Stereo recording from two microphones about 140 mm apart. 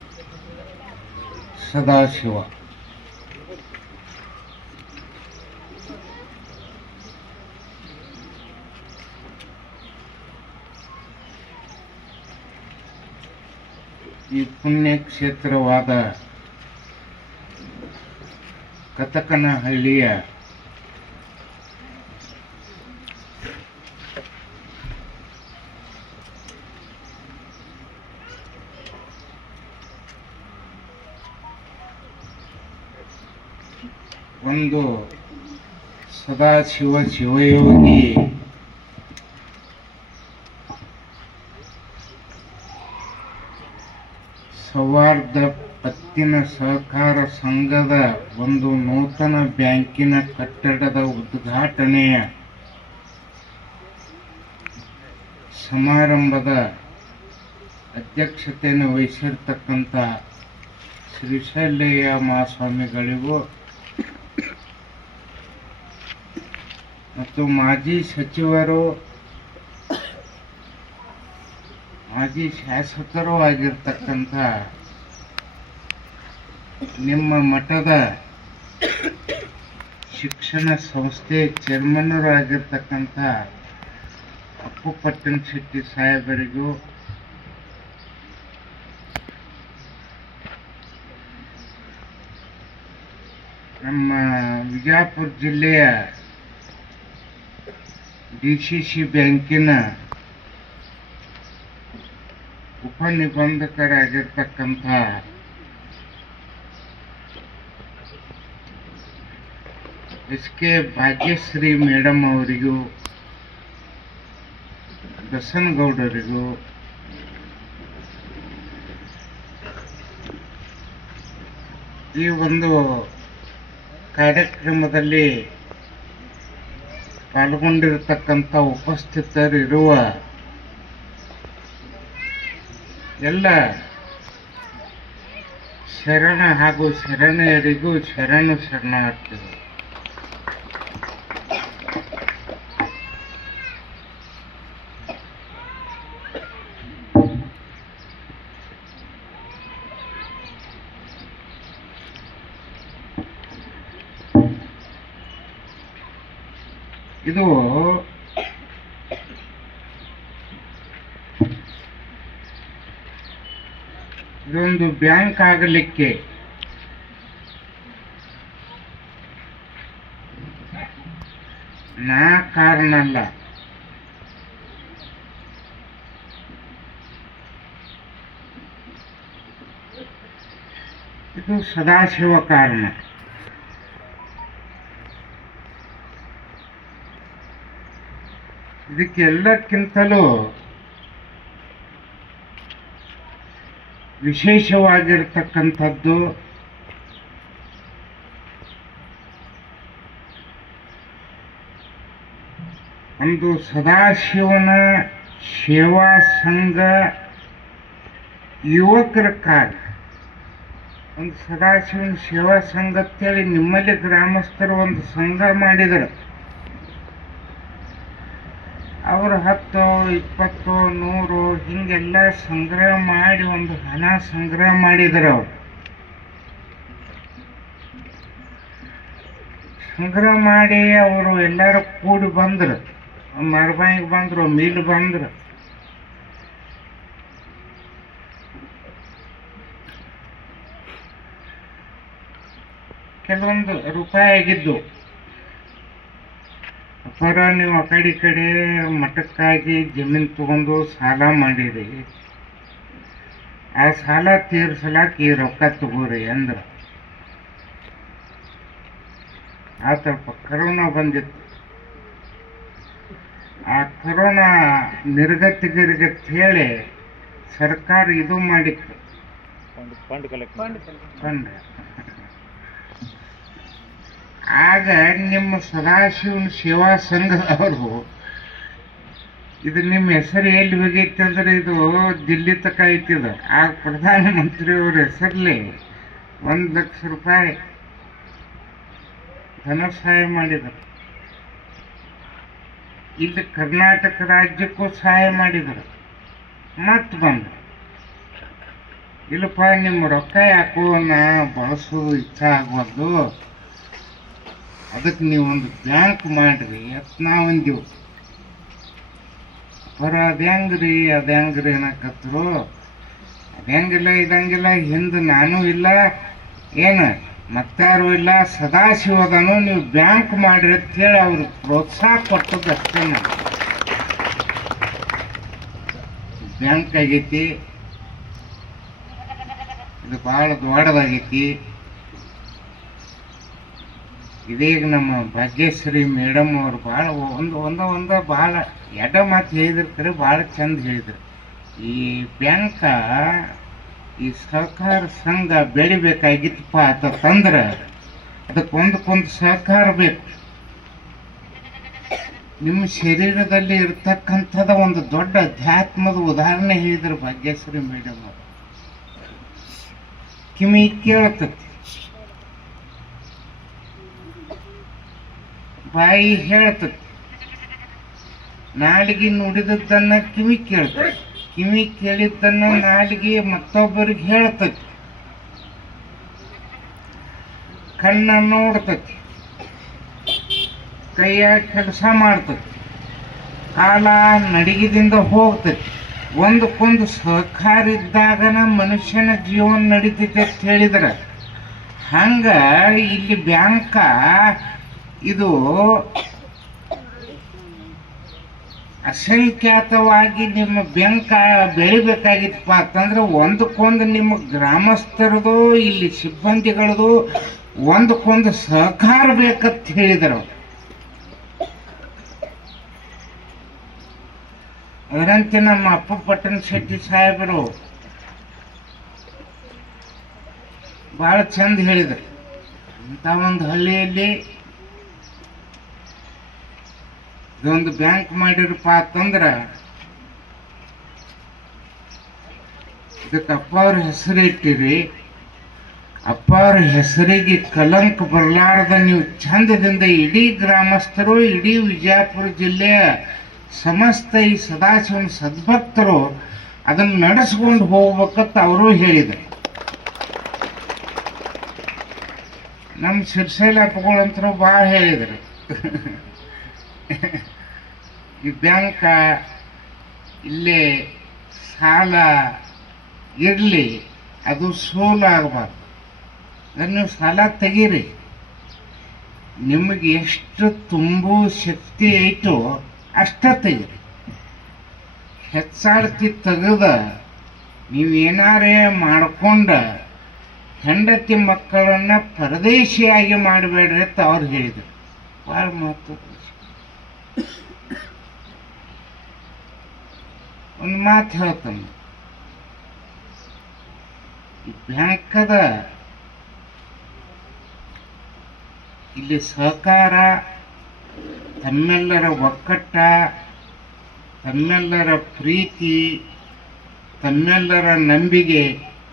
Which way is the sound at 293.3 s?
65° left (ahead or behind).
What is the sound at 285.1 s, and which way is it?
A man's voice, 55° left (ahead or behind).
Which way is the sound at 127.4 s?
90° left.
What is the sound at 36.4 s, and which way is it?
Speech, 60° left (ahead or behind).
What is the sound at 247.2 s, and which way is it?
A man's voice, 70° left (ahead or behind).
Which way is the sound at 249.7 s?
55° left (ahead or behind).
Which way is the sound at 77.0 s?
70° left (ahead or behind).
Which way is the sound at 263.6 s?
70° left (ahead or behind).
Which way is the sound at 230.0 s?
60° left (ahead or behind).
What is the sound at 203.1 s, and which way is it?
Speech, 60° left (ahead or behind).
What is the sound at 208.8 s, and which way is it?
Speech, 65° left (ahead or behind).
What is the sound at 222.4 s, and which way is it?
Speech, 60° left (ahead or behind).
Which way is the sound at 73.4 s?
70° left (ahead or behind).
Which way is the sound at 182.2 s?
90° left.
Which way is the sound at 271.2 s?
90° left.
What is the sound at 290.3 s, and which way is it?
A man's voice, 70° left (ahead or behind).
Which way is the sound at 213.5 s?
90° left.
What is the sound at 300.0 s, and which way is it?
Speech, 75° left (ahead or behind).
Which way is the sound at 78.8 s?
45° left (ahead or behind).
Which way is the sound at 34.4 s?
50° left (ahead or behind).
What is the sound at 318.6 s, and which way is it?
Speech, 55° left (ahead or behind).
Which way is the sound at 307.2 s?
90° left.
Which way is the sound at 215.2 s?
75° left (ahead or behind).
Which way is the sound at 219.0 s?
65° left (ahead or behind).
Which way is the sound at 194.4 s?
55° left (ahead or behind).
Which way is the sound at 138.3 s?
75° left (ahead or behind).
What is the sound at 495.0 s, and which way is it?
Speech, 40° left (ahead or behind).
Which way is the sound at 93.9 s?
85° left.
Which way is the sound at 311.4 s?
50° left (ahead or behind).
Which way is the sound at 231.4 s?
80° left.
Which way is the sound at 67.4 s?
60° left (ahead or behind).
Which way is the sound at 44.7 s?
55° left (ahead or behind).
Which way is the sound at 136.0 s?
90° left.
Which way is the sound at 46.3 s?
55° left (ahead or behind).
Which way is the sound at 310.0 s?
70° left (ahead or behind).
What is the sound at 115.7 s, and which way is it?
Speech, 90° left.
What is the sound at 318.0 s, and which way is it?
A man's voice, 75° left (ahead or behind).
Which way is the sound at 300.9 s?
75° left (ahead or behind).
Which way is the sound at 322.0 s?
55° left (ahead or behind).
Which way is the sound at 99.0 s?
80° left.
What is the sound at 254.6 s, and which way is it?
Speech, 65° left (ahead or behind).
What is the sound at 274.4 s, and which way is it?
Speech, 80° left.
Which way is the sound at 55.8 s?
55° left (ahead or behind).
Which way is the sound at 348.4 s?
50° left (ahead or behind).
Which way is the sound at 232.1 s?
60° left (ahead or behind).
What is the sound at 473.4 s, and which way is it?
Speech, 35° left (ahead or behind).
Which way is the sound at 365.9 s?
80° left.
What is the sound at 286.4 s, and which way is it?
A man's voice, 70° left (ahead or behind).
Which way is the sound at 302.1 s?
80° left.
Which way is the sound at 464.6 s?
35° left (ahead or behind).